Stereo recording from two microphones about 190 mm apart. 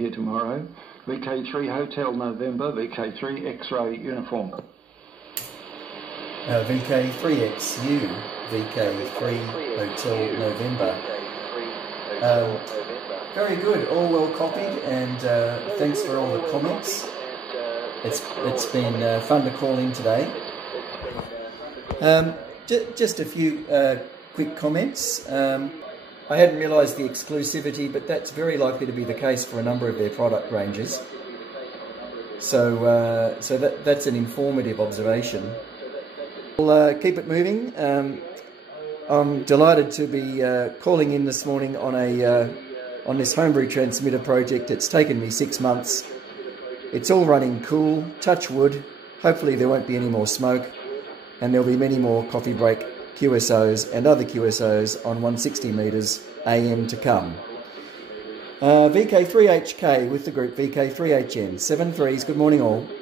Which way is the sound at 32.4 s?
10° right (ahead or behind).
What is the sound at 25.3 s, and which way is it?
Speech, 20° right (ahead or behind).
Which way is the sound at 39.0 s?
10° right (ahead or behind).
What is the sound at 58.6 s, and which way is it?
A man's voice, 25° right (ahead or behind).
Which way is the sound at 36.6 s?
15° right (ahead or behind).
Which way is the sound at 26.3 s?
10° right (ahead or behind).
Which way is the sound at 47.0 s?
15° right (ahead or behind).